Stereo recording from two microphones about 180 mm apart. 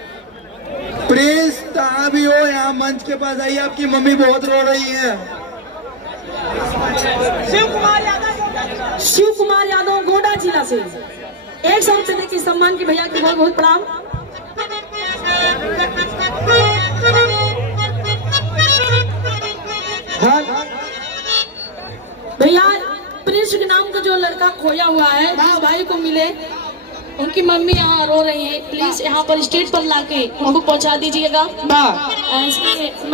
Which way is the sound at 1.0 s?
90° right.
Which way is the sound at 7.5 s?
90° right.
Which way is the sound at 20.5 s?
85° right.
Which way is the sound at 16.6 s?
90° right.